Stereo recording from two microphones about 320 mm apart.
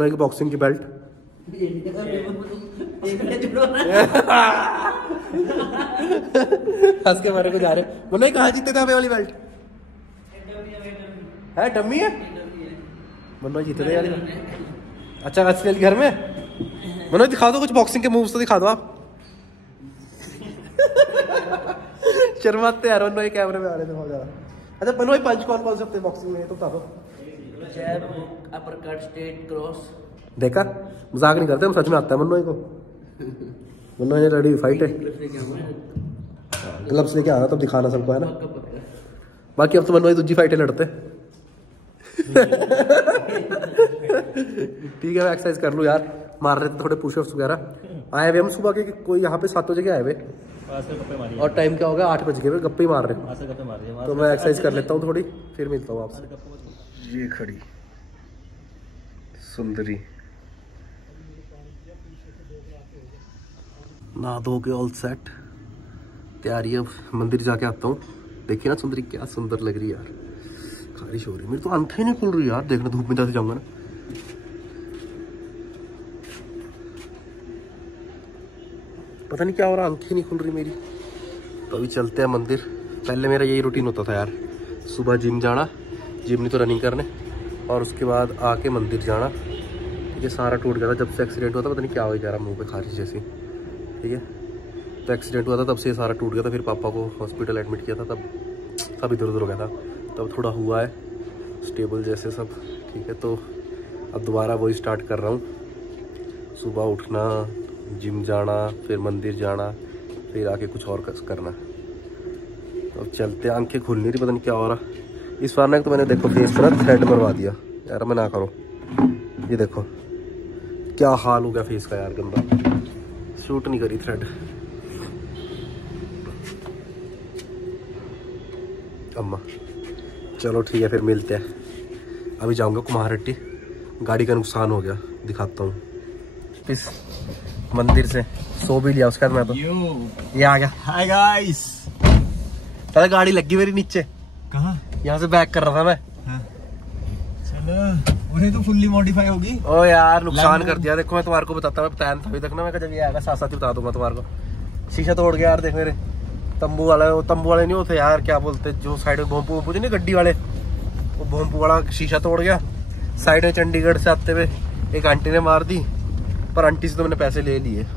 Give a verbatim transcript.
Boxing की belt हंस के मारे को जा रहे बोले कहाँ जीते थे हमें वाली बेल्ट है डम्मी है मनोज जीते थे यार अच्छा असली घर में मनोज दिखा दो कुछ बॉक्सिंग के मूव्स तो दिखा दो आप शर्माते यार मनोज कैमरे में आ रहे थे बहुत ज्यादा अच्छा मनोज पंच कौन कौन सकते बॉक्सिंग में तो बता दो जैब अपर कट स्ट्रेट क्रॉस देखा मजाक नहीं करते हम सच में आता है मनोज को मनोज रेडी फाइट है ग्लव्स लेके आना तब दिखाना सबको है ना बाकी अब तो मनोज दूसरी फाइटें लड़ते ठीक है मैं एक्सरसाइज कर लूँ यार मार रहे थे थोड़े पुशअप्स वगैरह आए हुए हम सुबह के कोई यहाँ पे सात बजे के आए हुए और टाइम क्या होगा आठ बज के गप्पे ही मार रहे तो मैं एक्सरसाइज कर लेता हूँ थोड़ी फिर मिलता हूँ आपसे ये खड़ी सुंदरी ना धो के ऑल सेट तैयारी अब मंदिर जाके आता हूँ देखिए ना सुंदरी क्या सुंदर लग रही है यार खारिश हो रही है मेरी तो आंखें ही नहीं खुल रही यार देखना धूप में जैसे जाऊंगा ना पता नहीं क्या हो रहा आंखें नहीं खुल रही मेरी तो अभी चलते हैं मंदिर पहले मेरा यही रूटीन होता था यार सुबह जिम जाना जिम नहीं तो रनिंग करने और उसके बाद आके मंदिर जाना ठीक है सारा टूट गया था जब से एक्सीडेंट हुआ था पता नहीं क्या हो जा रहा मुंह पे खारिश जैसी ठीक है तो एक्सीडेंट हुआ था तब से सारा टूट गया था फिर पापा को हॉस्पिटल एडमिट किया था तब सब इधर उधर हो गया था तब थोड़ा हुआ है स्टेबल जैसे सब ठीक है तो अब दोबारा वही स्टार्ट कर रहा हूँ सुबह उठना जिम जाना फिर मंदिर जाना फिर आके कुछ और करना अब चलते आंखें खुल नहीं रही पता नहीं क्या हो रहा इस बार ना तो मैंने देखो फेस पर थ्रेड मरवा दिया यार मैं ना करो ये देखो क्या हाल हो गया फेस का यार गंदा शूट नहीं करी थ्रेड अम्मा चलो ठीक है फिर मिलते हैं अभी जाऊंगा कुम्हारहट्टी गाड़ी का नुकसान हो गया दिखाता हूँ इस मंदिर से सो भी लिया उसका मैं तो ये आ गया हाय गाइस पता गाड़ी लगी मेरी नीचे कहाँ यहाँ से बैक कर रहा था मैं हाँ। चलो उन्हें तो फुल्ली मॉडिफाई होगी ओ यार नुकसान कर दिया देखो मैं तुम्हारे को बताता मैं बताया था अभी तक ना मैं जब ये आएगा साथ साथ ही बता दूंगा तुम्हारे को शीशा तोड़ गया यार देख मेरे तंबू वाला वो तंबू वाले नहीं होते यार क्या बोलते जो साइड में भोंपू भोंपू थी ना गड्डी वाले वो भोंपू वाला शीशा तोड़ गया साइड में चंडीगढ़ से आते हुए एक आंटी ने मार दी पर आंटी से तो मैंने पैसे ले लिए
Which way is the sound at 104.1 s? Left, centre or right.
Centre.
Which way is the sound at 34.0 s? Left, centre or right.
Centre.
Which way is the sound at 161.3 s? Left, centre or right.
Centre.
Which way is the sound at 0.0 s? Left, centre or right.
Centre.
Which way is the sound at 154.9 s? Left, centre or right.
Centre.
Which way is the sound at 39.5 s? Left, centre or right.
Centre.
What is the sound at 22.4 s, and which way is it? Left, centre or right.
A man's voice, centre.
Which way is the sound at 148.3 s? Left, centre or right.
Left.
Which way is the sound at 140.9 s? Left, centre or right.
Centre.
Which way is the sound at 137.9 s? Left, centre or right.
Centre.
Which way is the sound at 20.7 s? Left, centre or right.
Centre.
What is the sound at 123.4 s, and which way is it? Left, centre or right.
A man's voice, centre.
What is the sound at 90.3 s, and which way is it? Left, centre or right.
Speech, centre.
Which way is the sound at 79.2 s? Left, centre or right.
Centre.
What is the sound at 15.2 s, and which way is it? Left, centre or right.
A man's voice, centre.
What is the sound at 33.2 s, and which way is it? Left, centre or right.
A man's voice, left.